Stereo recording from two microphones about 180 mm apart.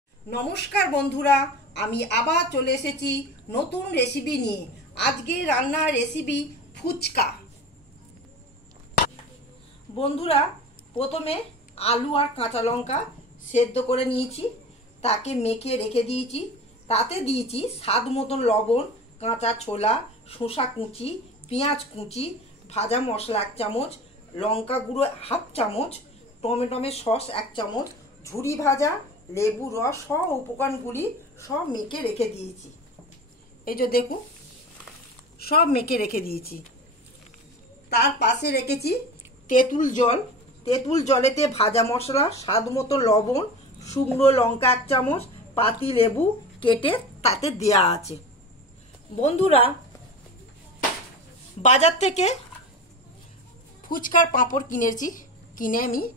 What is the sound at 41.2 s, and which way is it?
A woman's voice, 40° left (ahead or behind).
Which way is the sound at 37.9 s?
70° left (ahead or behind).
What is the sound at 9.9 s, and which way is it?
Speech, 30° left (ahead or behind).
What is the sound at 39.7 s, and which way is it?
A woman's voice, 45° left (ahead or behind).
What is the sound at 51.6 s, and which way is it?
A woman's voice, 40° left (ahead or behind).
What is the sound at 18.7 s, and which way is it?
A woman's voice, 35° left (ahead or behind).